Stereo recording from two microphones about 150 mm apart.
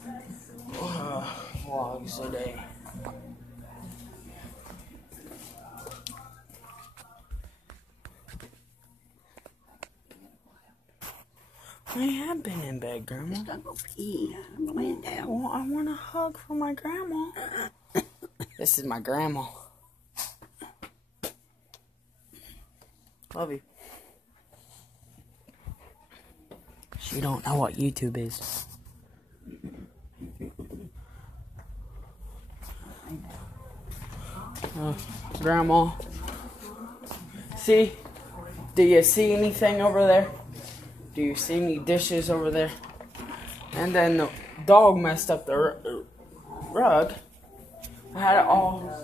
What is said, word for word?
Wow, gusto deh. I have been in bed, Grandma. Just gotta go pee. I'm laying down. Well, I want a hug from my grandma. This is my grandma. Love you. She don't know what YouTube is. Uh, Grandma. See? Do you see anything over there? Do you see any dishes over there? And then the dog messed up the rug. I had it all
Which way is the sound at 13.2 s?
30° left (ahead or behind).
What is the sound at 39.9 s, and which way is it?
Speech, 20° left (ahead or behind).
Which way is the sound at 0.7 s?
20° left (ahead or behind).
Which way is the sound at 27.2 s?
10° left (ahead or behind).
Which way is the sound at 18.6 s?
Centre (ahead or behind).